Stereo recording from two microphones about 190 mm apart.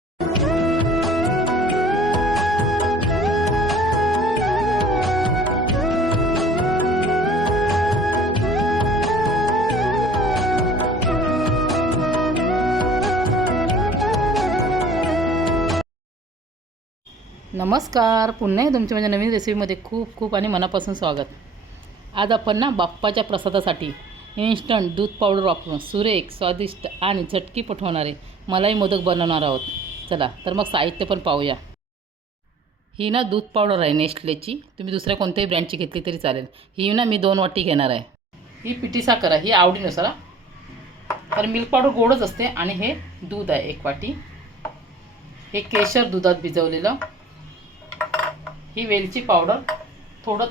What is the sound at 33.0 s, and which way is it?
Speech, 30° right (ahead or behind).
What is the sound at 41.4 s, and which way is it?
A woman's voice, 10° right (ahead or behind).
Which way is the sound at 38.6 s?
20° right (ahead or behind).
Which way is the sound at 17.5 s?
15° right (ahead or behind).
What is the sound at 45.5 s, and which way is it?
A woman's voice, 15° right (ahead or behind).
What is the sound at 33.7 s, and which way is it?
Speech, 30° right (ahead or behind).